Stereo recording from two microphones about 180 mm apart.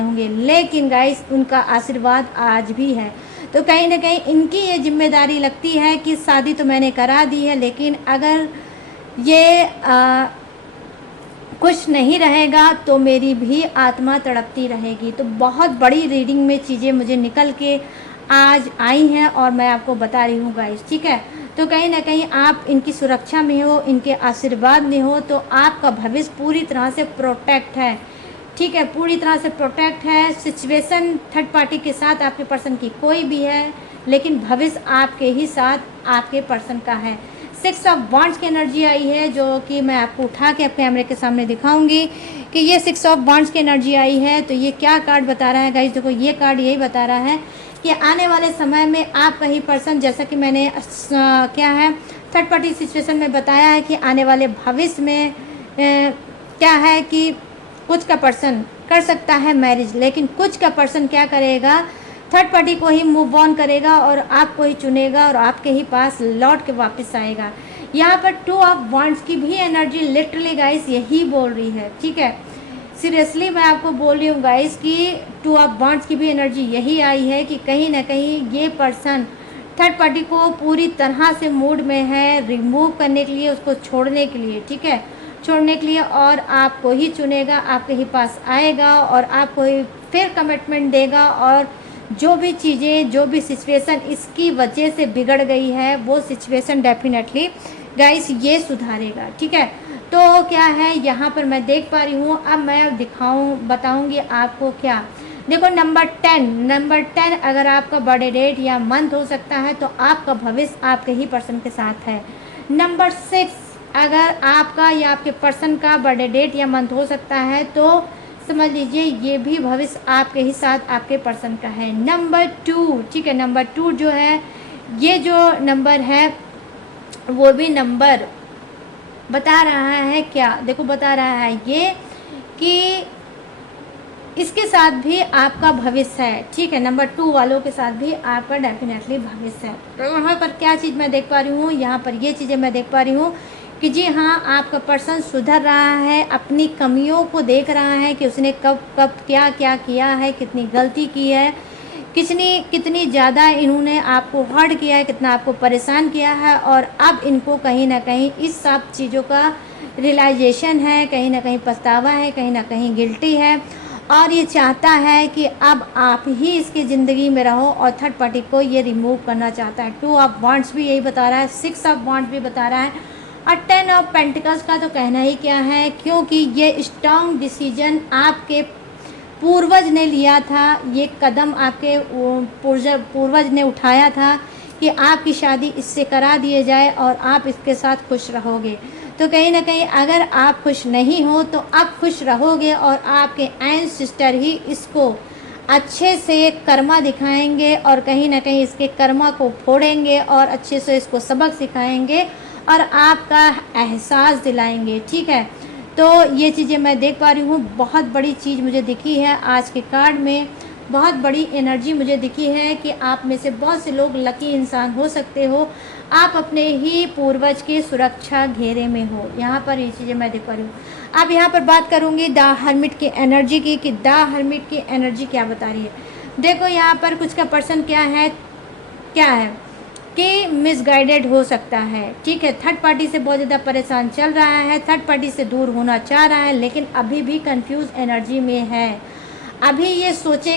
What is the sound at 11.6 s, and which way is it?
A woman's voice, 60° left (ahead or behind).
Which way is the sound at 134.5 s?
65° left (ahead or behind).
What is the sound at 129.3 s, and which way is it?
A woman's voice, 65° left (ahead or behind).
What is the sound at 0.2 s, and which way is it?
A woman's voice, 60° left (ahead or behind).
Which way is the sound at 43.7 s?
55° left (ahead or behind).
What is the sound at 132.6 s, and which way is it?
A woman's voice, 60° left (ahead or behind).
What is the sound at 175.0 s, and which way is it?
A woman's voice, 60° left (ahead or behind).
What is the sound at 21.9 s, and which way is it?
A woman's voice, 60° left (ahead or behind).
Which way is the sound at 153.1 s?
60° left (ahead or behind).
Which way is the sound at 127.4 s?
60° left (ahead or behind).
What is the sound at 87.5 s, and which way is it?
A woman's voice, 60° left (ahead or behind).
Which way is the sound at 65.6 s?
60° left (ahead or behind).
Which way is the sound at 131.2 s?
60° left (ahead or behind).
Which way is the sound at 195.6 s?
60° left (ahead or behind).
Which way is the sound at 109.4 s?
60° left (ahead or behind).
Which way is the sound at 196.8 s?
60° left (ahead or behind).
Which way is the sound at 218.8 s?
60° left (ahead or behind).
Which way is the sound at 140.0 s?
65° left (ahead or behind).